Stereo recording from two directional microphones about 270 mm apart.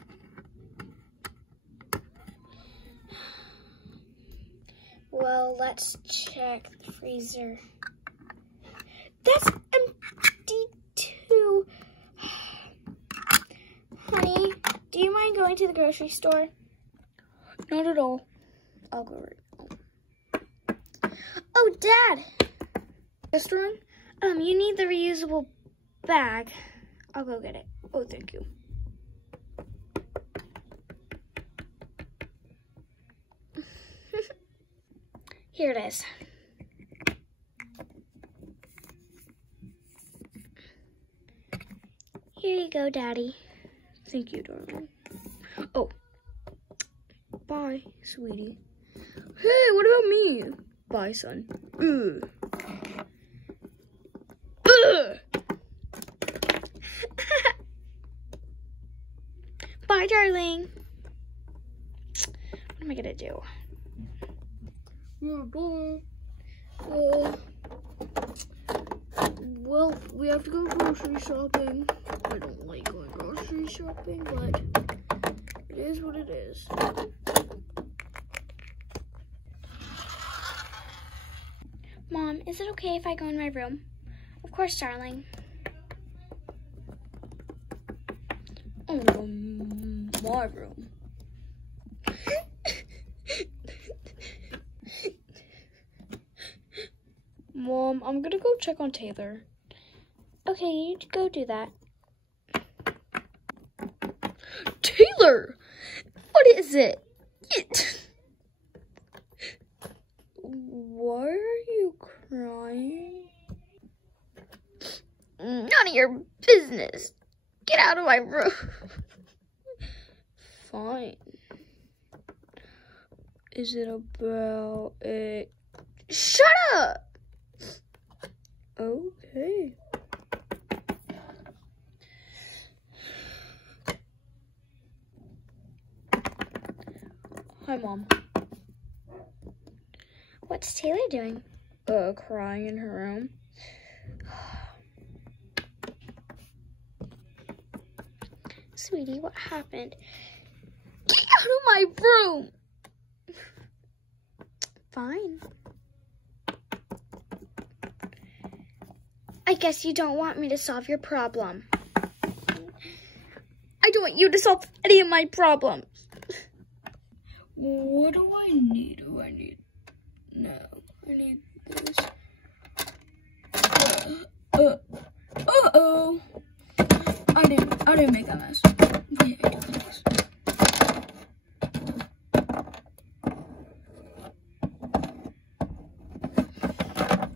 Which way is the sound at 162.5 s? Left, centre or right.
Centre.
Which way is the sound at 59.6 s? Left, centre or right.
Centre.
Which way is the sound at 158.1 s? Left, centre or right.
Centre.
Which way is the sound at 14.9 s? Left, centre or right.
Right.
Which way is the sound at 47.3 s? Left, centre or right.
Centre.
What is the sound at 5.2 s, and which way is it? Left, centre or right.
Child singing, centre.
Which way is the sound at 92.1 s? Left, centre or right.
Centre.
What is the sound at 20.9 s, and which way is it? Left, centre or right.
Chop, centre.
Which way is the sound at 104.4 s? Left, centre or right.
Centre.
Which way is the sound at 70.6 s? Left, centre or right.
Centre.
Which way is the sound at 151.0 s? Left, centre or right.
Centre.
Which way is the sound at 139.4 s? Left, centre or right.
Centre.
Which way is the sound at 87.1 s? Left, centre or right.
Centre.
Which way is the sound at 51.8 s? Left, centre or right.
Centre.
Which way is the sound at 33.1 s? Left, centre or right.
Centre.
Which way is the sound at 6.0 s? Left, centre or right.
Centre.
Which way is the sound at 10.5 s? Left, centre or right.
Right.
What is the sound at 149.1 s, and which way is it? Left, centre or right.
A woman's voice, centre.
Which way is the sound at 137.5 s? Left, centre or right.
Centre.